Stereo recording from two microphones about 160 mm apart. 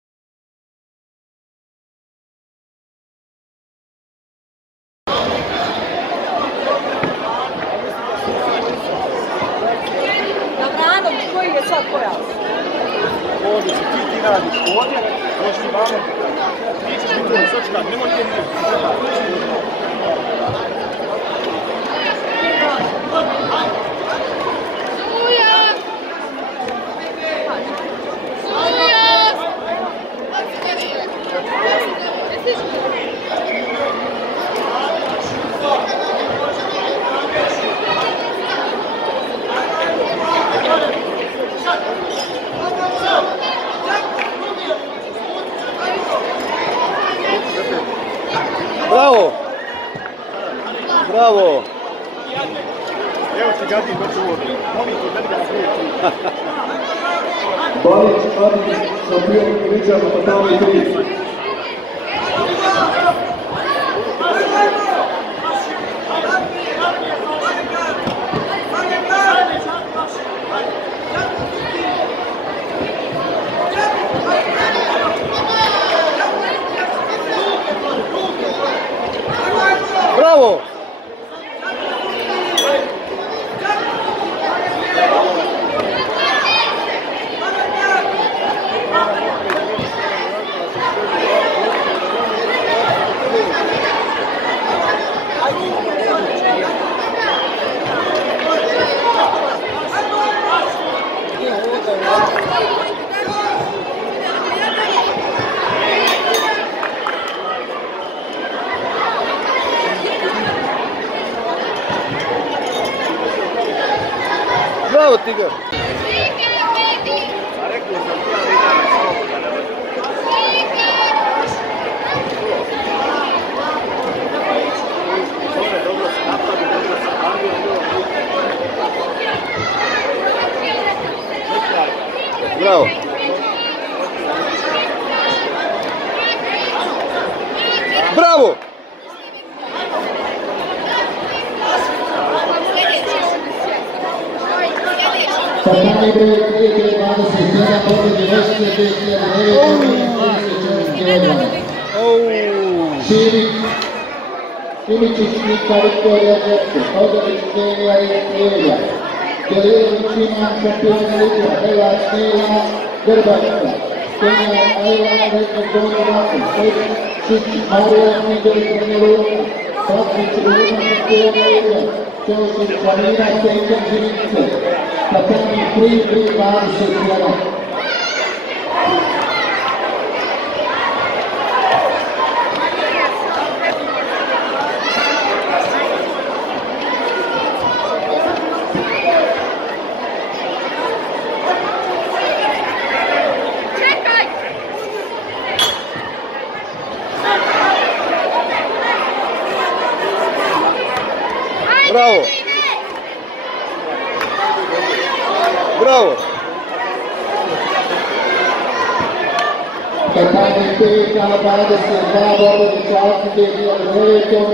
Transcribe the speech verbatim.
Koji je sad pojas? Ovdje se ti ti radiš ovdje, došli vamo, ti ćeš biti u srčka, nemojte mi Sujas! Sujas! Bravo! Bravo! Evo ti gadi doći u vodu. Molim ti gadi ga na prije. Balić, Adi, šampion Kričan, Matavoj tri. Bravo! Bravo, Tigar! Bravo! Bravo! Partani broj tri hiljade dvadeset sedam, pobjedi Vešće dvije hiljade devet, Širik, Iličić, Nika, Viktorija, Đerke, Odović, Kelija i Kelija, Kelirović, Iman, šampion Litra, Helac, Nila, Grbačka, Kenija, Ajla, Rekord, Donji, Rakon, Sejčić, Marija, Nidelić, Raniluka, Patrić, Runa, šampion Litra, Čelšić, Planina, Sejkan, Živnice, Partani tri hiljade dvadeset jedan. Bravo! Bravo! Partani pet, dvadeset dva, Bobodić, dvije hiljade devet.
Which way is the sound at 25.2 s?
50° right (ahead or behind).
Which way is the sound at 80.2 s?
35° right (ahead or behind).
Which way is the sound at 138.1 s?
30° right (ahead or behind).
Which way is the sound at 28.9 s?
30° right (ahead or behind).